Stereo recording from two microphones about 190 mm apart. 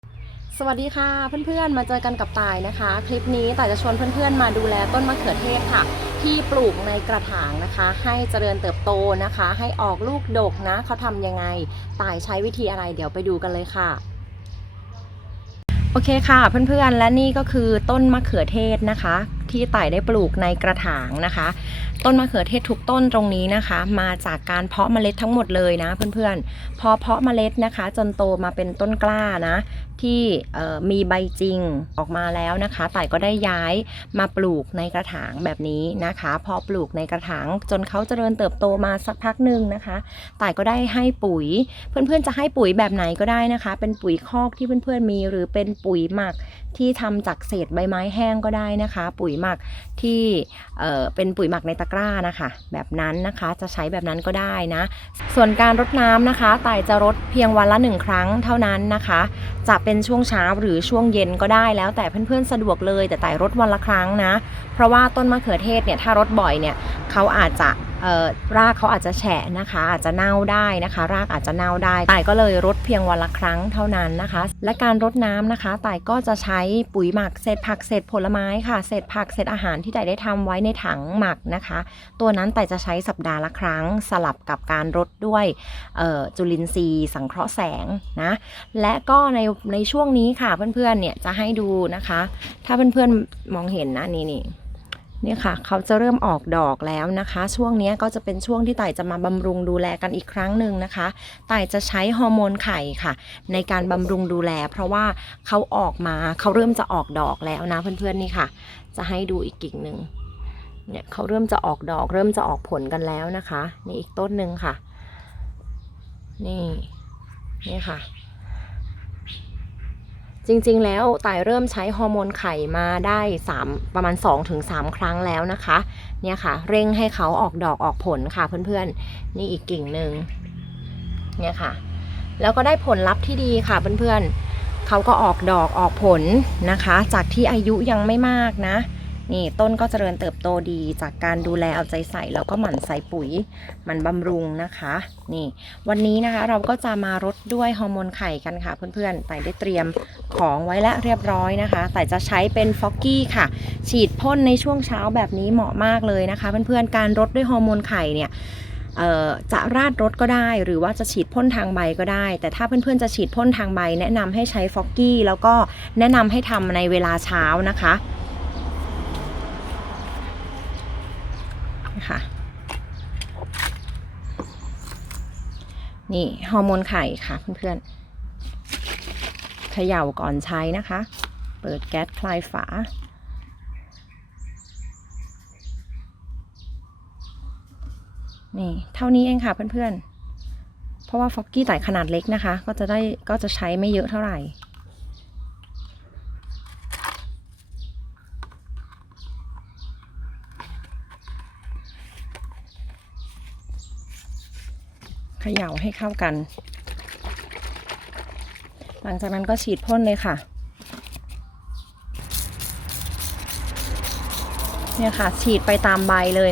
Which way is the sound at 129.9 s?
5° left (ahead or behind).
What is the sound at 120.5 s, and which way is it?
A woman's voice, 5° left (ahead or behind).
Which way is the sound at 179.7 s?
Centre (ahead or behind).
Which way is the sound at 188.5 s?
5° right (ahead or behind).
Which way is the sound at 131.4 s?
5° left (ahead or behind).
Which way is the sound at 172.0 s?
Centre (ahead or behind).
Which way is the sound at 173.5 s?
15° left (ahead or behind).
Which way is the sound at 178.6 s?
55° right (ahead or behind).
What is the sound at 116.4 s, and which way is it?
A woman's voice, 5° left (ahead or behind).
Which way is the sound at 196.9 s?
15° left (ahead or behind).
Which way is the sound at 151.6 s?
Centre (ahead or behind).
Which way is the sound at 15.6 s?
5° left (ahead or behind).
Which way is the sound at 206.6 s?
50° left (ahead or behind).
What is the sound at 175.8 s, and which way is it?
Speech, centre (ahead or behind).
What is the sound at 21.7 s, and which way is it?
A woman's voice, 5° left (ahead or behind).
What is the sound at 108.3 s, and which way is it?
A woman's voice, 5° left (ahead or behind).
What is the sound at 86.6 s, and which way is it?
A woman's voice, 5° left (ahead or behind).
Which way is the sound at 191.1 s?
10° right (ahead or behind).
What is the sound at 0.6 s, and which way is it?
A woman's voice, 25° right (ahead or behind).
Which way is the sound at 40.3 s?
5° left (ahead or behind).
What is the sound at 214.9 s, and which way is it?
Speech, 5° left (ahead or behind).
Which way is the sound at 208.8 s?
5° left (ahead or behind).